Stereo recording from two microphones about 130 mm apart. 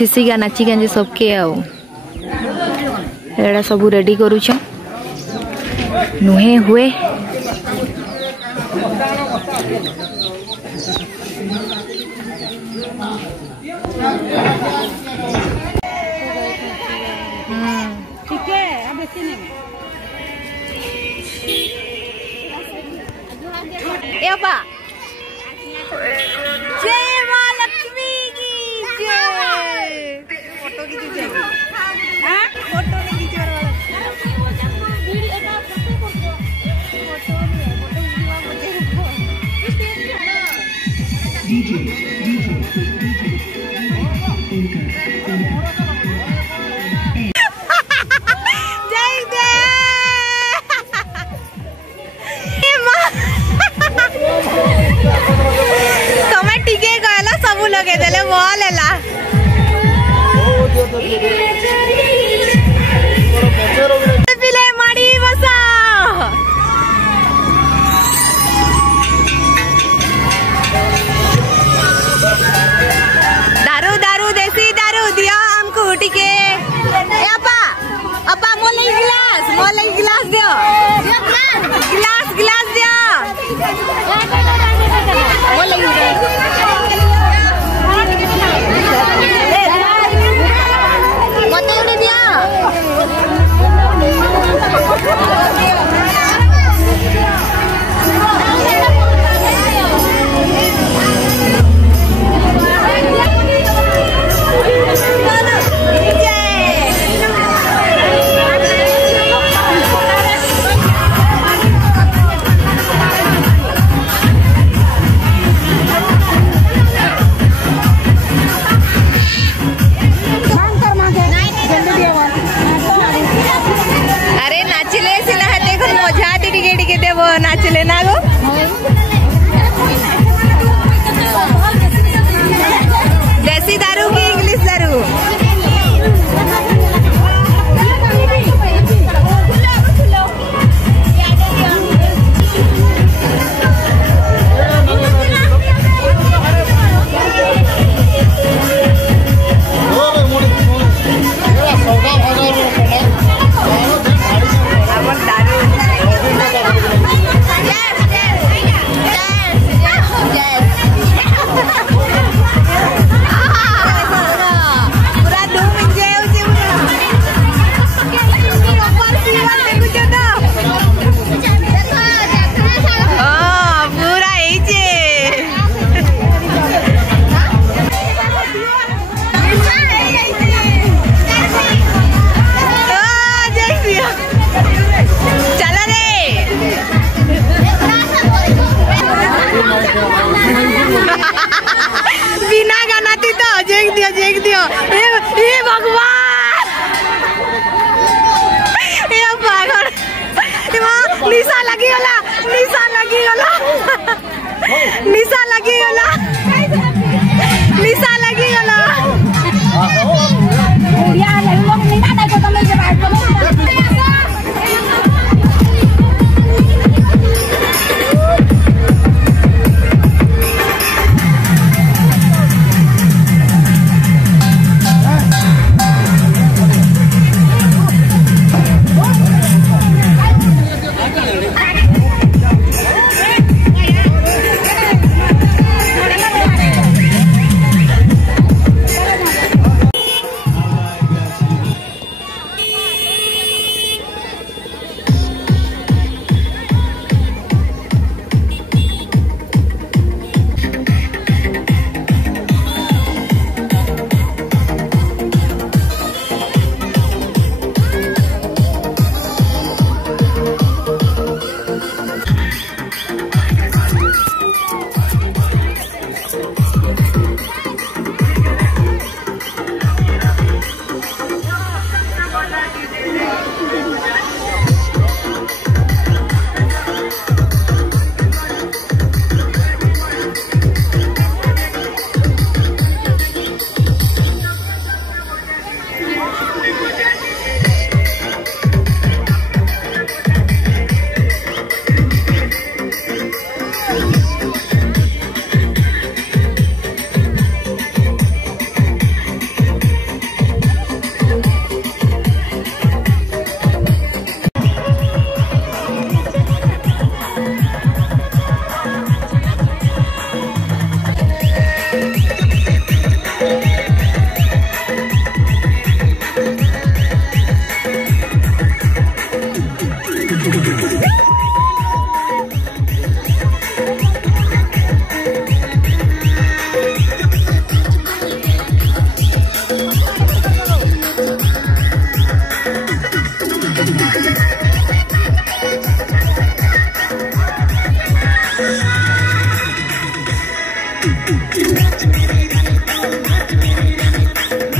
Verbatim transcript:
शिशिका नाची गांजे सबके आड़ा सब रेडी करुछ नुहे हुए जय मां लक्ष्मी की जय। फोटो की जय हां फोटो नहीं खींचने वाला वीडियो का फोटो फोटो फोटो डीजे लगे देले बॉल हैला पिले माड़ी बसा दारू दारू देसी दारू दिया हमको टिके ए अपा अपा मोले गिलास मोले गिलास दियो गिलास गिलास दियो मोले गिलास मते उड़े दिया नाचले ना गो देसी दारू की इंग्लिश दारू बिना गाना थी तो देख दियो देख दियो ये ये भगवान ये पागल निशा लगी होला निशा लगी होला निशा लगी होला निशा लगी होला यार लोग निशा नहीं को तुम जब बात करो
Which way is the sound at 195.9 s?
5° right (ahead or behind).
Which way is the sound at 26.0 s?
30° left (ahead or behind).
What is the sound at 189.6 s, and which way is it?
Chatter, 45° left (ahead or behind).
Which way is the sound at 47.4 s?
5° left (ahead or behind).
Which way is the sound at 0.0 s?
10° left (ahead or behind).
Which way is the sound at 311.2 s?
5° right (ahead or behind).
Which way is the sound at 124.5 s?
Centre (ahead or behind).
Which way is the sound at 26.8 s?
15° right (ahead or behind).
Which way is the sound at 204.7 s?
10° left (ahead or behind).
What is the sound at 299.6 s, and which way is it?
Music, 25° left (ahead or behind).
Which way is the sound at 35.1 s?
55° right (ahead or behind).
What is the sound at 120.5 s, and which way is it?
Music, 85° left.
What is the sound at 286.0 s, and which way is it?
Music, 20° left (ahead or behind).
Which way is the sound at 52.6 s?
Centre (ahead or behind).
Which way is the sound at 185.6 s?
Centre (ahead or behind).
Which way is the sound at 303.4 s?
30° left (ahead or behind).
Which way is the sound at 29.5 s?
10° right (ahead or behind).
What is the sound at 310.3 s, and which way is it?
Music, 10° left (ahead or behind).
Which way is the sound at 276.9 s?
20° left (ahead or behind).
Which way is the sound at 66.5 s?
80° left.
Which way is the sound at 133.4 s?
5° right (ahead or behind).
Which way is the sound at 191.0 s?
5° left (ahead or behind).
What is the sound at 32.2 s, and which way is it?
Music, 40° left (ahead or behind).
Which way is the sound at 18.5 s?
75° right (ahead or behind).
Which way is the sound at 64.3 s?
10° left (ahead or behind).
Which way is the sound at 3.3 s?
5° left (ahead or behind).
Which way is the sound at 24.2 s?
5° right (ahead or behind).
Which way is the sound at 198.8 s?
Centre (ahead or behind).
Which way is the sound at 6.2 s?
10° left (ahead or behind).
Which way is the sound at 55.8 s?
Centre (ahead or behind).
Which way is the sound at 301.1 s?
30° left (ahead or behind).